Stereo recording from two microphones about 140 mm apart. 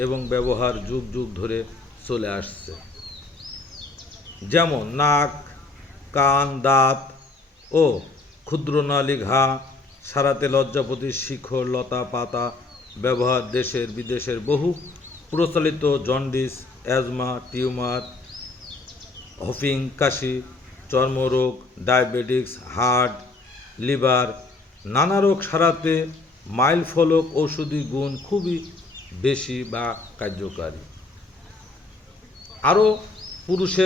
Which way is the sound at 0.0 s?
15° left (ahead or behind).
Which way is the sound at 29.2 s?
5° left (ahead or behind).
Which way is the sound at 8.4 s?
15° left (ahead or behind).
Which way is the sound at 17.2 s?
15° left (ahead or behind).